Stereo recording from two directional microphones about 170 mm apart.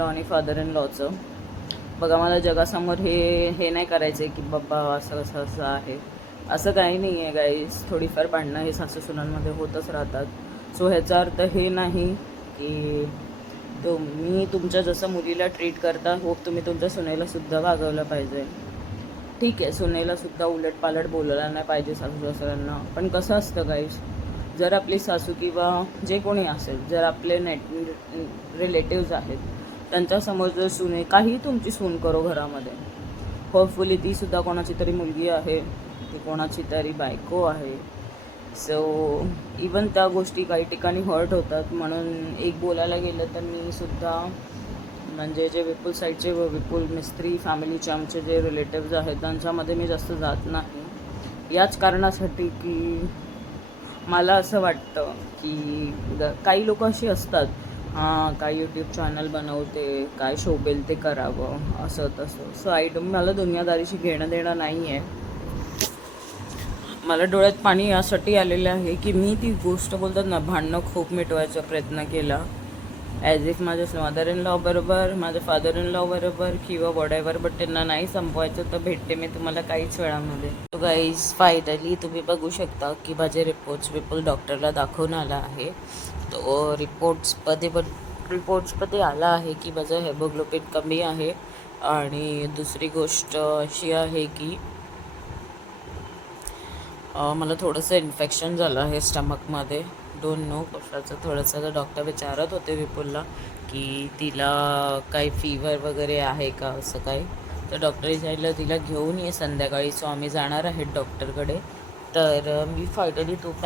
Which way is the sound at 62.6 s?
15° left (ahead or behind).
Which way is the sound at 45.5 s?
20° left (ahead or behind).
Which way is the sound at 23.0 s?
15° left (ahead or behind).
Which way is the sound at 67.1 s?
5° left (ahead or behind).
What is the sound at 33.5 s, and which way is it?
Speech, 15° left (ahead or behind).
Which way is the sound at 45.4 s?
20° left (ahead or behind).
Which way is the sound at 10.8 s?
15° left (ahead or behind).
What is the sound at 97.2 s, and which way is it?
Speech, 10° left (ahead or behind).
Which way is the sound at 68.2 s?
10° left (ahead or behind).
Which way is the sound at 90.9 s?
15° left (ahead or behind).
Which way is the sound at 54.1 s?
15° left (ahead or behind).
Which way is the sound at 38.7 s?
15° left (ahead or behind).